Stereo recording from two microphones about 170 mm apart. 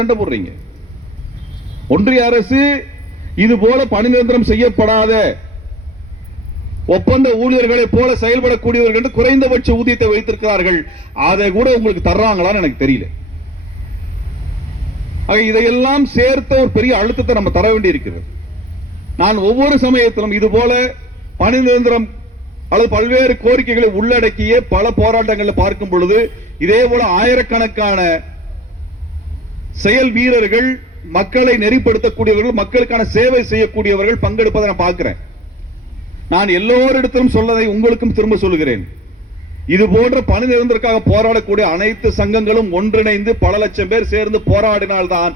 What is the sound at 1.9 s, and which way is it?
A man's voice, 40° right (ahead or behind).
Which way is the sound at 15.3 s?
40° right (ahead or behind).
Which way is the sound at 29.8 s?
45° right (ahead or behind).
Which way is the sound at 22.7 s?
45° right (ahead or behind).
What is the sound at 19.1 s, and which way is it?
A man's voice, 45° right (ahead or behind).